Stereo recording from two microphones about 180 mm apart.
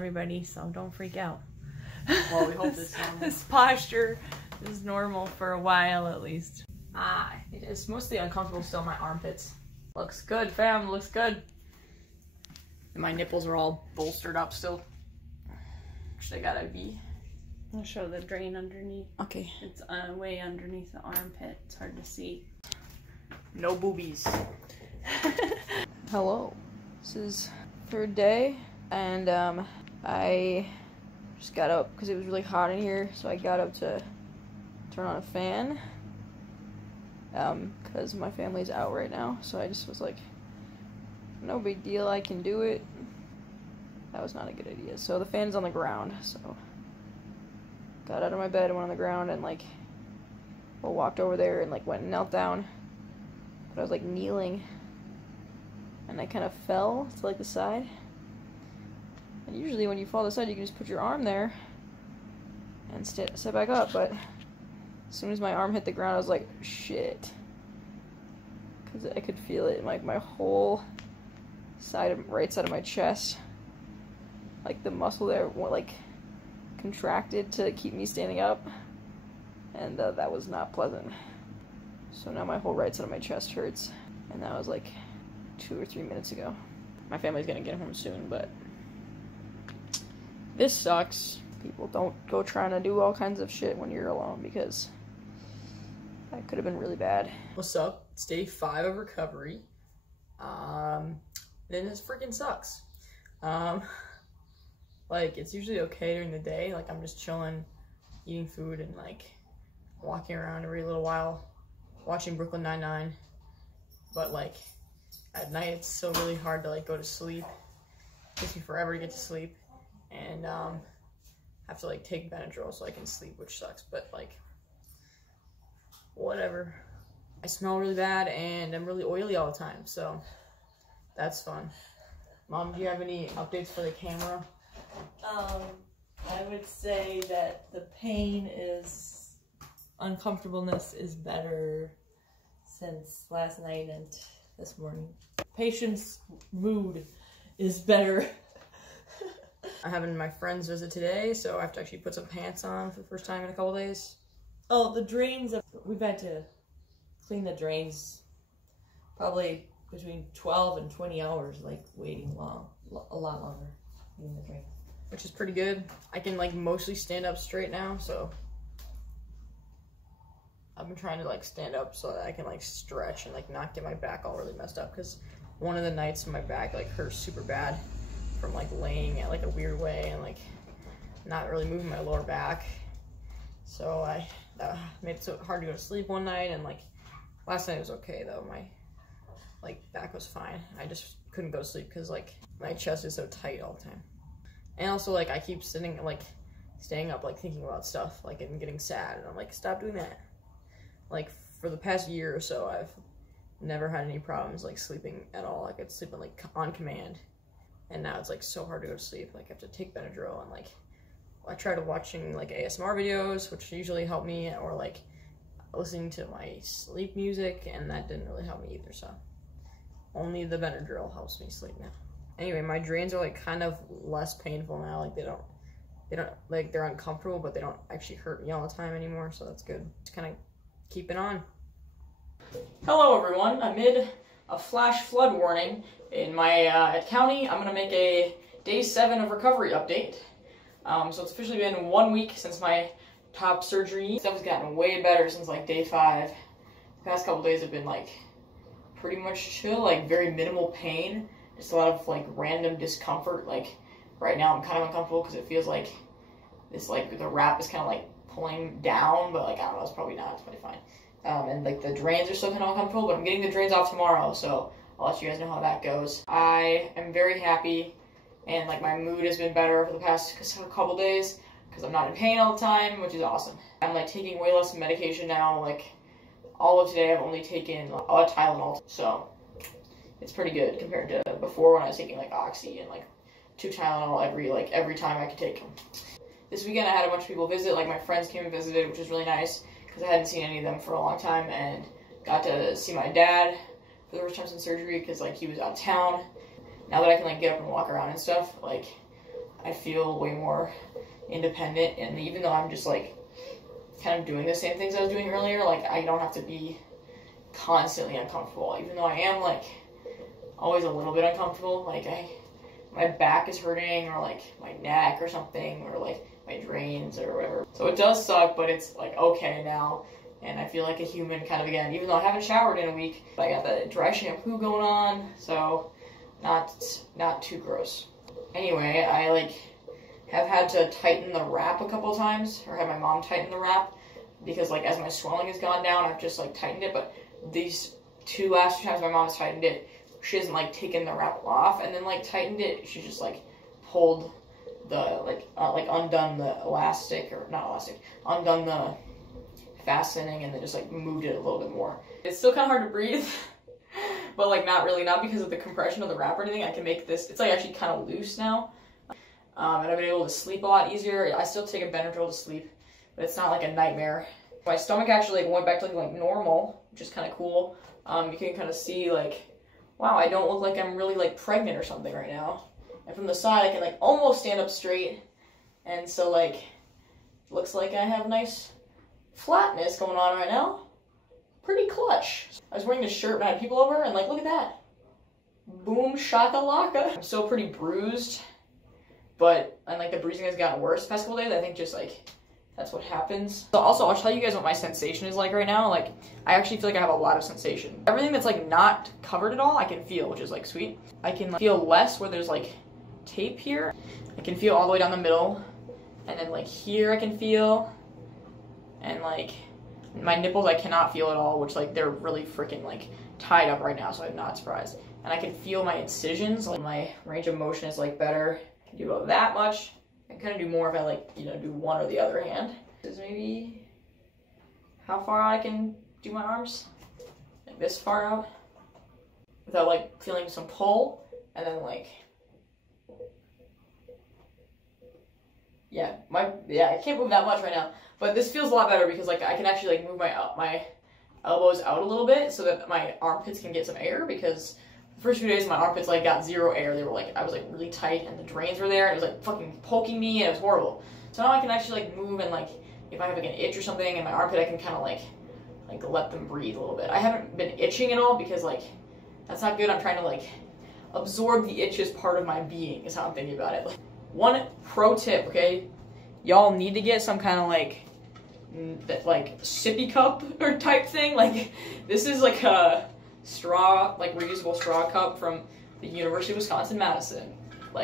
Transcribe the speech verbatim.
everybody, so don't freak out. Well, we hope this, this posture is normal for a while at least. Ah, it is mostly uncomfortable still in my armpits. Looks good, fam, looks good. And my nipples are all bolstered up still. Which they gotta be. I'll show the drain underneath. Okay. It's uh, way underneath the armpit. It's hard to see. No boobies. Hello. This is third day, and um, I just got up because it was really hot in here, so I got up to turn on a fan. Um, because my family's out right now, so I just was like, no big deal, I can do it. That was not a good idea. So the fan's on the ground, so got out of my bed and went on the ground and like, well, walked over there and like went and knelt down. But I was like kneeling, and I kind of fell to like the side. And usually when you fall to the side, you can just put your arm there and st sit back up, but as soon as my arm hit the ground, I was like, shit. Because I could feel it in like my whole side of, right side of my chest. Like the muscle there like contracted to keep me standing up. And uh, that was not pleasant. So now my whole right side of my chest hurts. And that was like two or three minutes ago. My family's gonna get home soon, but this sucks. People don't go trying to do all kinds of shit when you're alone, because that could have been really bad. What's up? It's day five of recovery. Um, then this freaking sucks. Um, like, it's usually okay during the day. Like, I'm just chilling, eating food, and, like, walking around every little while, watching Brooklyn Nine-Nine. But, like, at night, it's still really hard to, like, go to sleep. It takes me forever to get to sleep. And, um, I have to, like, take Benadryl so I can sleep, which sucks. But, like, whatever. I smell really bad and I'm really oily all the time, so that's fun. Mom, do you have any updates for the camera? Um, I would say that the pain is, uncomfortableness is better since last night and this morning. Patient's mood is better. I'm having my friend's visit today, so I have to actually put some pants on for the first time in a couple days. Oh, the drains, we've had to clean the drains probably between twelve and twenty hours, like waiting long, a lot longer cleaning the drains. Which is pretty good. I can like mostly stand up straight now, so I've been trying to like stand up so that I can like stretch and like not get my back all really messed up, because one of the nights my back like hurts super bad from like laying at like a weird way and like not really moving my lower back. So I uh, made it so hard to go to sleep one night, and like last night it was okay though. My like back was fine. I just couldn't go to sleep because like my chest is so tight all the time. And also like I keep sitting like staying up like thinking about stuff like and getting sad, and I'm like, stop doing that. Like for the past year or so I've never had any problems like sleeping at all. I could sleep on, like on command, and now it's like so hard to go to sleep. Like I have to take Benadryl, and like I tried watching like A S M R videos, which usually help me, or like listening to my sleep music, and that didn't really help me either, so only the Benadryl helps me sleep now. Anyway, my drains are like kind of less painful now. Like they don't, they don't, like they're uncomfortable, but they don't actually hurt me all the time anymore, so that's good. Just kind of keep it on. Hello everyone, amid a flash flood warning in my uh, county, I'm gonna make a day seven of recovery update. Um, so it's officially been one week since my top surgery. Stuff has gotten way better since like day five. The past couple days have been like pretty much chill, like very minimal pain. Just a lot of like random discomfort. Like right now I'm kind of uncomfortable because it feels like this, like the wrap is kind of like pulling down, but like I don't know, it's probably not, it's probably fine. Um, and like the drains are still kind of uncomfortable, but I'm getting the drains off tomorrow, so I'll let you guys know how that goes. I am very happy, and like my mood has been better for the past couple days because I'm not in pain all the time, which is awesome. I'm like taking way less medication now. Like all of today I've only taken like, a Tylenol, so it's pretty good compared to before when I was taking like Oxy and like two Tylenol every like every time I could take them. This weekend I had a bunch of people visit, like my friends came and visited, which was really nice because I hadn't seen any of them for a long time, and got to see my dad for the first time since surgery because like he was out of town. Now that I can like get up and walk around and stuff, like I feel way more independent, and even though I'm just like kind of doing the same things I was doing earlier, like I don't have to be constantly uncomfortable, even though I am like always a little bit uncomfortable. Like I my back is hurting, or like my neck or something, or like my drains or whatever. So it does suck, but it's like okay now, and I feel like a human kind of again, even though I haven't showered in a week. I got the dry shampoo going on, so not not too gross. Anyway, I like have had to tighten the wrap a couple times, or have my mom tighten the wrap, because like as my swelling has gone down, I've just like tightened it, but these two last two times my mom has tightened it, she hasn't like taken the wrap off and then like tightened it. She just like pulled the like uh, like undone the elastic, or not elastic, undone the fastening, and then just like moved it a little bit more. It's still kind of hard to breathe, but like not really, not because of the compression of the wrap or anything. I can make this, it's like actually kind of loose now, um, and I've been able to sleep a lot easier. I still take a Benadryl to sleep, but it's not like a nightmare. My stomach actually like, went back to looking like normal, which is kind of cool. Um, you can kind of see like, wow, I don't look like I'm really like pregnant or something right now. And from the side, I can like almost stand up straight. And so like, looks like I have nice flatness going on right now. Pretty clutch. I was wearing this shirt and I had people over, and like, look at that. Boom shakalaka. I'm still pretty bruised, but, and like the bruising has gotten worse the past couple days. I think just like, that's what happens. So also, I'll tell you guys what my sensation is like right now. Like, I actually feel like I have a lot of sensation. Everything that's like not covered at all, I can feel, which is like sweet. I can like, feel less where there's like tape here. I can feel all the way down the middle. And then like here I can feel. And like my nipples I cannot feel at all, which like they're really freaking like tied up right now, so I'm not surprised. And I can feel my incisions, like my range of motion is like better. I can do about that much. I can kind of do more if I like, you know, do one or the other hand. This is maybe how far I can do my arms. Like this far out. Without like feeling some pull. And then like, yeah, my, yeah, I can't move that much right now. But this feels a lot better because like I can actually like move my, my elbows out a little bit so that my armpits can get some air, because the first few days my armpits like got zero air. They were like, I was like really tight and the drains were there and it was like fucking poking me and it was horrible. So now I can actually like move, and like if I have like an itch or something in my armpit, I can kind of like like let them breathe a little bit. I haven't been itching at all because like that's not good. I'm trying to like absorb the itch as part of my being is how I'm thinking about it. Like, one pro tip, okay? Y'all need to get some kind of like that like sippy cup or type thing. Like this is like a straw, like reusable straw cup from the University of Wisconsin-Madison. Like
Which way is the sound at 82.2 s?
5° left (ahead or behind).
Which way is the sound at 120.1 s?
5° left (ahead or behind).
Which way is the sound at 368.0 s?
5° left (ahead or behind).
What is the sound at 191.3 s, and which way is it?
Speech, 5° left (ahead or behind).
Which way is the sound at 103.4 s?
5° left (ahead or behind).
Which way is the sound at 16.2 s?
10° left (ahead or behind).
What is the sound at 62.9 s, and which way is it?
Speech, 5° left (ahead or behind).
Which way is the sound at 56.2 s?
5° left (ahead or behind).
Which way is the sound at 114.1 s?
5° left (ahead or behind).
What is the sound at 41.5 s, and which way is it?
Speech, 5° left (ahead or behind).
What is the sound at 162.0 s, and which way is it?
Speech, 20° right (ahead or behind).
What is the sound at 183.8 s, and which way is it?
Speech, centre (ahead or behind).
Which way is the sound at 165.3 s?
5° left (ahead or behind).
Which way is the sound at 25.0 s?
5° left (ahead or behind).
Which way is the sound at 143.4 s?
45° right (ahead or behind).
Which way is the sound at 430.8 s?
Centre (ahead or behind).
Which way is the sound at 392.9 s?
5° left (ahead or behind).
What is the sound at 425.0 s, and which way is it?
Speech, centre (ahead or behind).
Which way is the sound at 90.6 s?
10° left (ahead or behind).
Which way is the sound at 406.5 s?
5° left (ahead or behind).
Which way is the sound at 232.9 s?
Centre (ahead or behind).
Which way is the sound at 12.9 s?
45° left (ahead or behind).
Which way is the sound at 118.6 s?
5° left (ahead or behind).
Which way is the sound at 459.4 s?
5° left (ahead or behind).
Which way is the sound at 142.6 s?
45° right (ahead or behind).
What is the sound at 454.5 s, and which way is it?
Speech, 5° left (ahead or behind).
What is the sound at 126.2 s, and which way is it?
Speech, 5° left (ahead or behind).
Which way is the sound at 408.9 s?
5° left (ahead or behind).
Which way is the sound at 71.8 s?
5° left (ahead or behind).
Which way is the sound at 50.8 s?
5° left (ahead or behind).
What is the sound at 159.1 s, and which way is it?
A woman's voice, 40° right (ahead or behind).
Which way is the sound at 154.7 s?
40° right (ahead or behind).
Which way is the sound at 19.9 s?
Centre (ahead or behind).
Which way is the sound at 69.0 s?
5° left (ahead or behind).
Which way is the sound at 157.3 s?
40° right (ahead or behind).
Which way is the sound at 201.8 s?
5° left (ahead or behind).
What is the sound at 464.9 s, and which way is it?
Speech, 5° left (ahead or behind).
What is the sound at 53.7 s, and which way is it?
Speech, 5° left (ahead or behind).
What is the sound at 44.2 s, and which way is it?
Speech, 5° left (ahead or behind).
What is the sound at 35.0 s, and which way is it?
Speech, 5° left (ahead or behind).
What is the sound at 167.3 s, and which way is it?
Speech, 5° left (ahead or behind).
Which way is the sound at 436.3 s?
5° left (ahead or behind).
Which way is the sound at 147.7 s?
40° right (ahead or behind).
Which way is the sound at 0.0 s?
Centre (ahead or behind).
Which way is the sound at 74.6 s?
5° left (ahead or behind).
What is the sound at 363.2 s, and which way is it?
Speech, centre (ahead or behind).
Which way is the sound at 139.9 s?
35° right (ahead or behind).